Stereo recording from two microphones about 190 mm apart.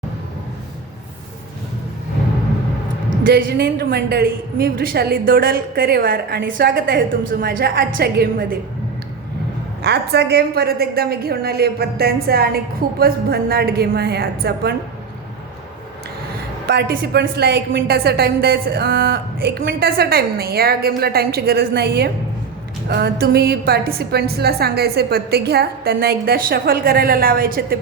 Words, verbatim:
जय जिनेंद्र मंडळी, मी वृषाली दोडल करेवार आणि स्वागत आहे तुमचं माझ्या आजच्या गेममध्ये. आजचा गेम परत एकदा मी घेऊन आली आहे पत्त्यांचा आणि खूपच भन्नाट गेम आहे आजचा. पण पार्टिसिपंट्सला एक मिनटाचा टाईम द्यायचा. एक मिनटाचा टाईम नाही, या गेमला टाईमची गरज नाही आहे. तुम्ही पार्टिसिपंट्सला सांगायचे पत्ते घ्या, त्यांना एकदा शफल करायला लावायचे, ते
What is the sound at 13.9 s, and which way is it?
A woman's voice, 55° right (ahead or behind).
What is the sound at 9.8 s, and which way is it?
A woman's voice, 60° right (ahead or behind).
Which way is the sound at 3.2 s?
50° right (ahead or behind).